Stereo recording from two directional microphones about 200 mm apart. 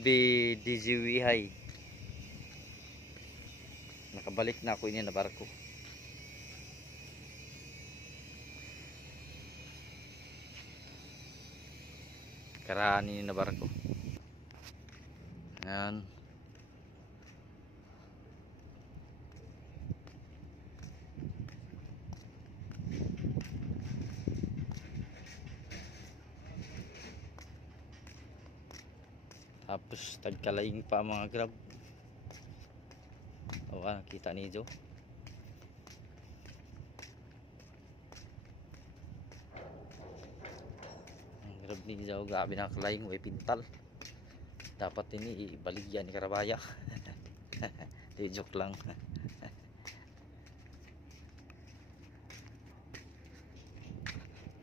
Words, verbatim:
Be Diziwihay. Nakabalik na ako ini na barko. Karahan ini na barko. Ayan. Tapos tagkalaing pa mga grab. O ah, kita ni Jo. Ang grab ni Jo, grabe na kalaing, way pintal. Dapat ini ibaligyan ni Karabaya. Di joke lang.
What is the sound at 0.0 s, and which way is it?
Speech, 20° left (ahead or behind).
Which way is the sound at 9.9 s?
55° right (ahead or behind).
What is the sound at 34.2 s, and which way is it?
Speech, 35° left (ahead or behind).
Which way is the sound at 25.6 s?
55° left (ahead or behind).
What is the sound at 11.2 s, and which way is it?
Vehicle, 55° right (ahead or behind).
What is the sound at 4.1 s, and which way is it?
Speech, 15° left (ahead or behind).